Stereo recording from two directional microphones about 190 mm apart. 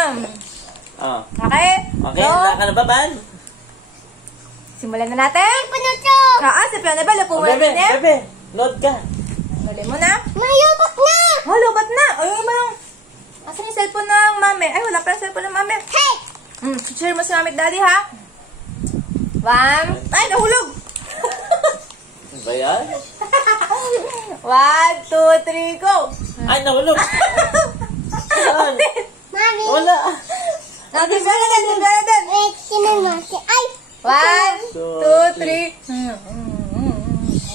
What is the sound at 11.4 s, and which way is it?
A child's voice, 10° right (ahead or behind).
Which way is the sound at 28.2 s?
5° right (ahead or behind).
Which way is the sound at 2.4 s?
20° left (ahead or behind).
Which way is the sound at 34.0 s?
Centre (ahead or behind).